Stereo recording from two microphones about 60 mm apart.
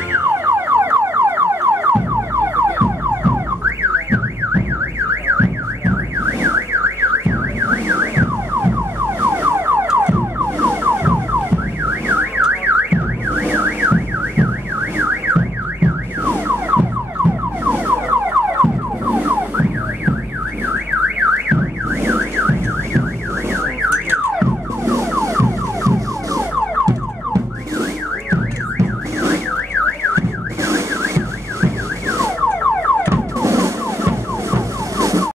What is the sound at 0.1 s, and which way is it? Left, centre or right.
Car alarm, right.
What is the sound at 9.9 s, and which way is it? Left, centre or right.
Car alarm, right.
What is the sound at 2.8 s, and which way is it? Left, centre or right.
Car alarm, right.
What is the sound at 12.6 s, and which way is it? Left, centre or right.
Car alarm, right.